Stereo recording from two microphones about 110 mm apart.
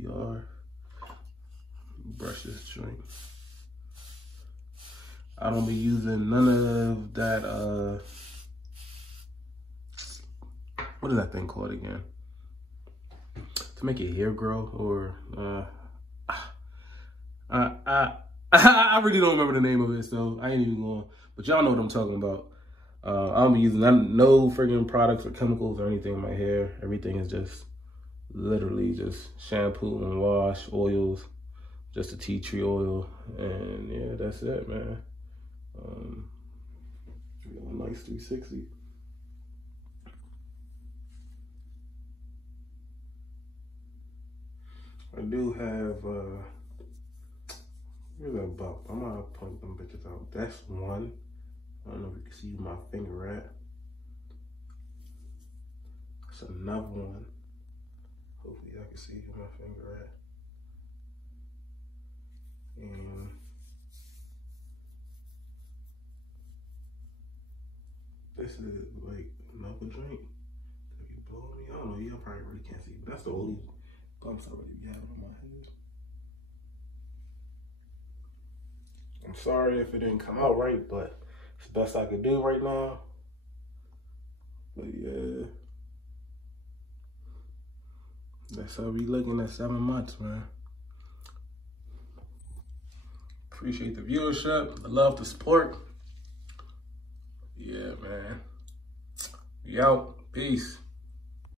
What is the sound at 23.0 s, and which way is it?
Speech, 50° right (ahead or behind).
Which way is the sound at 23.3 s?
40° right (ahead or behind).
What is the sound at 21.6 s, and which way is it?
A man's voice, 35° right (ahead or behind).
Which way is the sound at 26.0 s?
15° right (ahead or behind).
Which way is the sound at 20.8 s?
50° right (ahead or behind).